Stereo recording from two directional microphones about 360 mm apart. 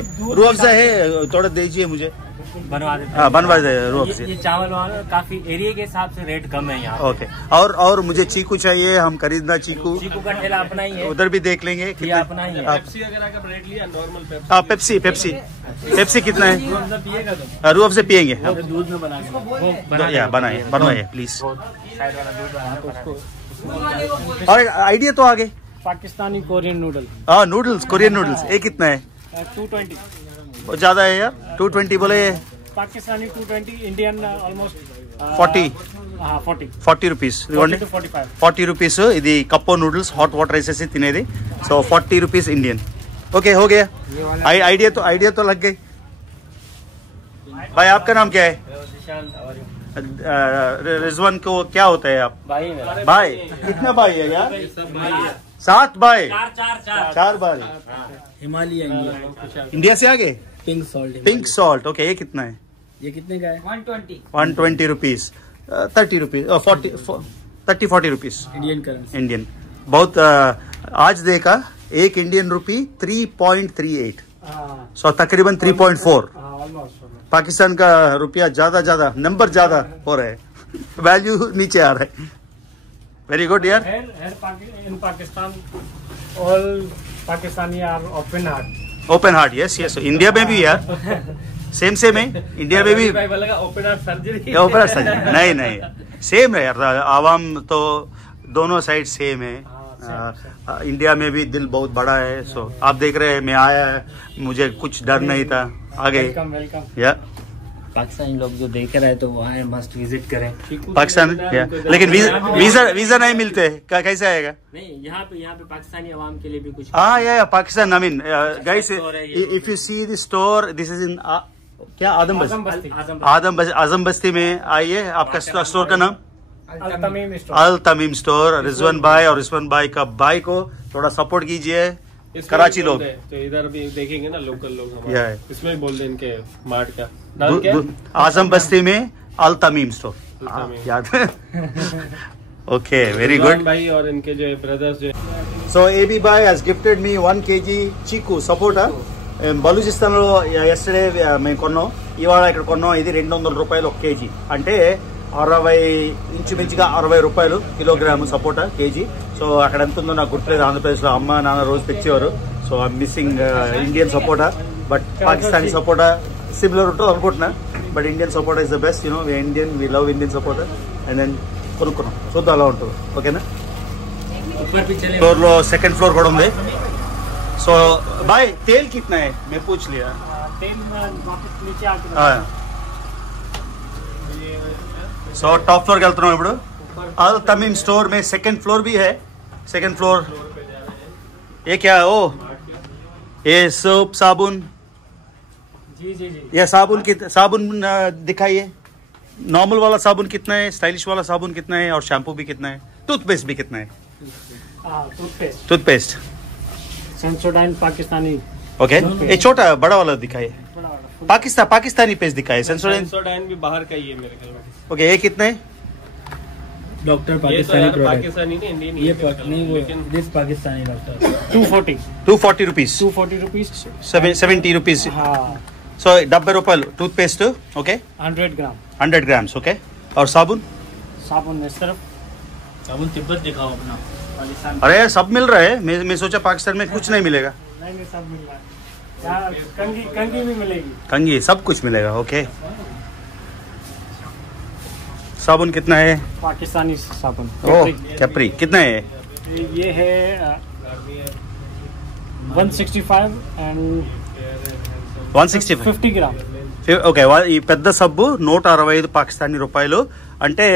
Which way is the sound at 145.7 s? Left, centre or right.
Centre.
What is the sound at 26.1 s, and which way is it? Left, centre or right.
Speech, centre.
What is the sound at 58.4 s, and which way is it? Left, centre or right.
Speech, left.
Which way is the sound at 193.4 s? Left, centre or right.
Centre.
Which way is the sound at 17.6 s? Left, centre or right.
Centre.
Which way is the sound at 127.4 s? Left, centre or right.
Centre.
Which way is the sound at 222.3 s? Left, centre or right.
Centre.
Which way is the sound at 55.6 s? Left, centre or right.
Centre.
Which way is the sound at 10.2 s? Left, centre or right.
Centre.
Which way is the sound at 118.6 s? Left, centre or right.
Centre.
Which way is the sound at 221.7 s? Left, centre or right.
Right.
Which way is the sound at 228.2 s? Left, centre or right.
Centre.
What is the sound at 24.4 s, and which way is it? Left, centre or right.
Speech, centre.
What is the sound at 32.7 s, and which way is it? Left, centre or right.
Speech, centre.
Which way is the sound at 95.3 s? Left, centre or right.
Centre.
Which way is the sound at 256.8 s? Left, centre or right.
Centre.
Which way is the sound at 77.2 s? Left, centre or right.
Centre.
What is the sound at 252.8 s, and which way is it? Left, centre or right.
Speech, centre.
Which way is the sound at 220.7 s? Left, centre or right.
Left.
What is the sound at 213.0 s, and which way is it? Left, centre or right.
Speech, centre.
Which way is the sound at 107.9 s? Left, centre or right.
Centre.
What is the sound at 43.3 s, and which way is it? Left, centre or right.
Speech, centre.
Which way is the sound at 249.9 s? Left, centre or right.
Right.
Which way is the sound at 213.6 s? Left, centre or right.
Centre.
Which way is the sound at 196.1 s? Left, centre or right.
Centre.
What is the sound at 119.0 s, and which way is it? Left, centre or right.
A man's voice, left.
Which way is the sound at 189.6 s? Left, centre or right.
Centre.